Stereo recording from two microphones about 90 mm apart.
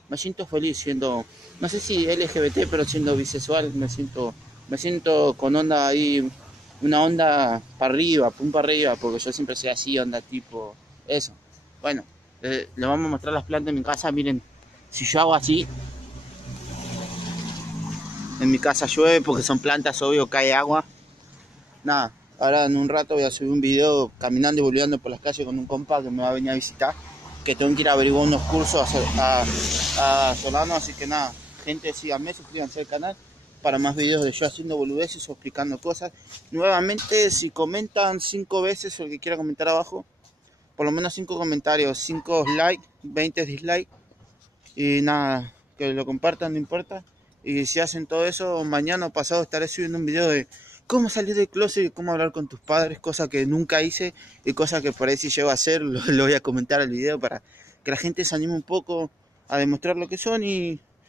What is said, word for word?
me siento feliz siendo, no sé si L G B T, pero siendo bisexual, me siento, me siento con onda ahí, una onda para arriba, pum para arriba, porque yo siempre soy así, onda tipo, eso. Bueno, eh, les vamos a mostrar las plantas en mi casa, miren, si yo hago así, en mi casa llueve porque son plantas, obvio, cae agua. Nada, ahora en un rato voy a subir un video caminando y volviendo por las calles con un compa que me va a venir a visitar, que tengo que ir a averiguar unos cursos a, a, a Solano, así que nada, gente, síganme, suscríbanse al canal para más videos de yo haciendo boludeces o explicando cosas. Nuevamente, si comentan cinco veces o el que quiera comentar abajo, por lo menos cinco comentarios, cinco likes, veinte dislikes, y nada, que lo compartan, no importa. Y si hacen todo eso, mañana o pasado estaré subiendo un video de cómo salir del closet y cómo hablar con tus padres, cosa que nunca hice y cosa que por ahí si llego a hacer, lo, lo voy a comentar al video para que la gente se anime un poco a demostrar lo que son y,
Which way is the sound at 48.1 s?
25° right (ahead or behind).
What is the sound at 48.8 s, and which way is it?
Speech, 25° right (ahead or behind).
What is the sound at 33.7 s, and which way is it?
Speech, 55° right (ahead or behind).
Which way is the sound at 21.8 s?
30° right (ahead or behind).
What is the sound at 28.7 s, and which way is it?
Speech, 40° right (ahead or behind).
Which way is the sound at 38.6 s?
45° right (ahead or behind).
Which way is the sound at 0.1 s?
45° right (ahead or behind).